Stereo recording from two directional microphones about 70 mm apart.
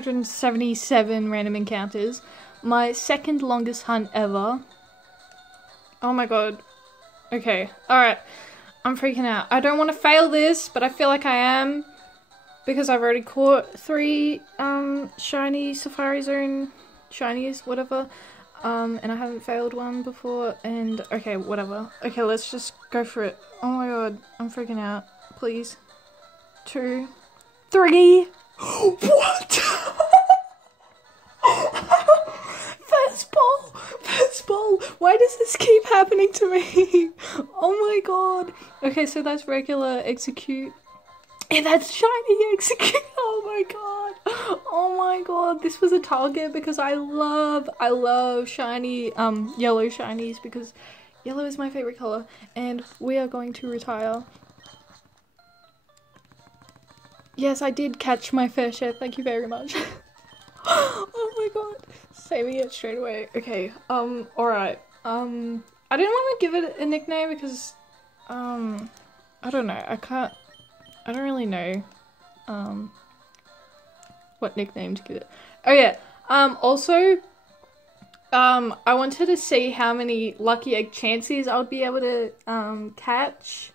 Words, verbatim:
one hundred seventy-seven random encounters. My second longest hunt ever. Oh my god. Okay, alright. I'm freaking out. I don't want to fail this, but I feel like I am. Because I've already caught three um, shiny Safari Zone shinies, whatever. Um, and I haven't failed one before. And, okay, whatever. Okay, let's just go for it. Oh my god, I'm freaking out. Please. Two. Three. What? First ball. First ball. Why does this keep happening to me? Oh my god. Okay, so that's regular execute. And that's shiny execute. Oh my god. Oh my god. This was a target because I love, I love shiny, um, yellow shinies because yellow is my favorite color. And we are going to retire. Yes, I did catch my fair share. Thank you very much. Oh my god. Saving it straight away. Okay, um, alright. Um, I didn't want to give it a nickname because, um, I don't know. I can't, I don't really know, um, what nickname to give it. Oh yeah, um, also, um, I wanted to see how many lucky egg chances I would be able to, um, catch.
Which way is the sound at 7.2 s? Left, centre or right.
Centre.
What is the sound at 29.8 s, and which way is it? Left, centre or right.
Cough, centre.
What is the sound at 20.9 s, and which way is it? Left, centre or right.
Speech, centre.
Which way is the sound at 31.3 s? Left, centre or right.
Centre.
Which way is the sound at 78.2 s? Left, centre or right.
Centre.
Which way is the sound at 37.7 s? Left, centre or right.
Centre.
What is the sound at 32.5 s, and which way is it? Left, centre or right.
Wail, left.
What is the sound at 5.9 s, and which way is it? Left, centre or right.
Speech, left.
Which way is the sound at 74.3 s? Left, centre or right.
Centre.